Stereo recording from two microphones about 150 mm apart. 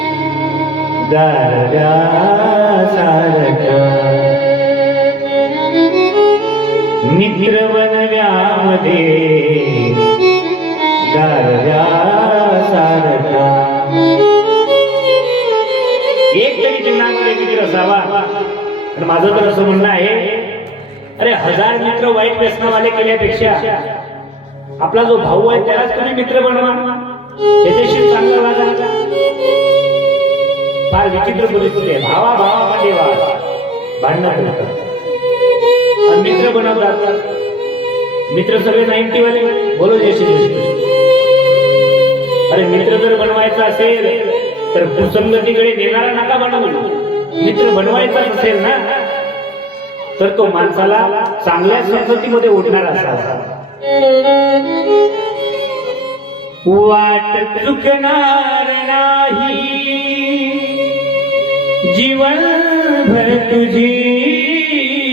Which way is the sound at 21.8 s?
40° right (ahead or behind).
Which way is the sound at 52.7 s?
40° right (ahead or behind).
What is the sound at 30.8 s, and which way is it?
Speech, 40° right (ahead or behind).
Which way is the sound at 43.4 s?
40° right (ahead or behind).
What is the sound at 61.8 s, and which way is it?
Music, 40° right (ahead or behind).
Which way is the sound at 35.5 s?
35° right (ahead or behind).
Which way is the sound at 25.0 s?
40° right (ahead or behind).